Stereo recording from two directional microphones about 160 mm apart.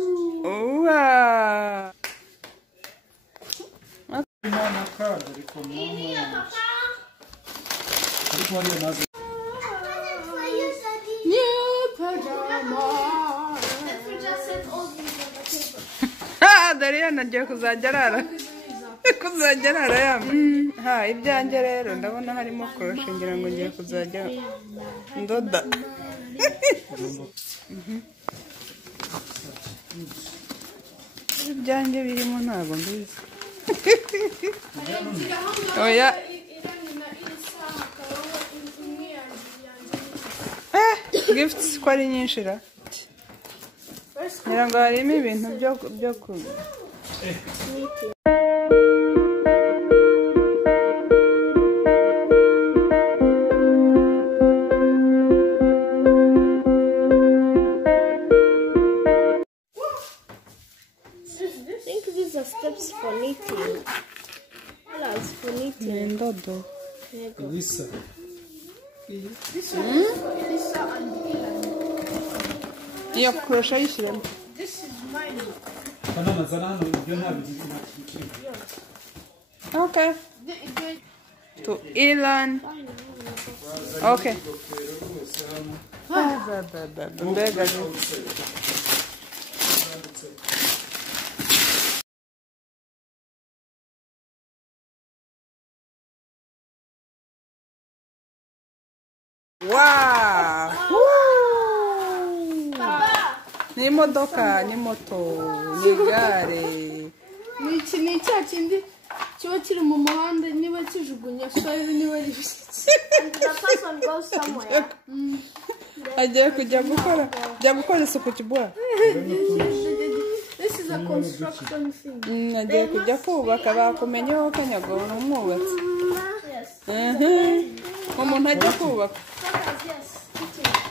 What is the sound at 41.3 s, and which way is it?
Speech, 5° right (ahead or behind).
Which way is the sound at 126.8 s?
35° right (ahead or behind).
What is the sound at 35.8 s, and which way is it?
Speech, 5° right (ahead or behind).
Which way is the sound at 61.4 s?
35° right (ahead or behind).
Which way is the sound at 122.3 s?
30° right (ahead or behind).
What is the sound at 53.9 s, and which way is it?
Music, 15° right (ahead or behind).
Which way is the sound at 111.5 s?
35° right (ahead or behind).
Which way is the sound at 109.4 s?
35° right (ahead or behind).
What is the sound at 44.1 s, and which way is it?
Speech, 15° right (ahead or behind).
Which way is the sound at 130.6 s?
Centre (ahead or behind).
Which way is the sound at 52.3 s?
5° left (ahead or behind).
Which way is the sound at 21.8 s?
10° right (ahead or behind).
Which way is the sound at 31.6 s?
10° right (ahead or behind).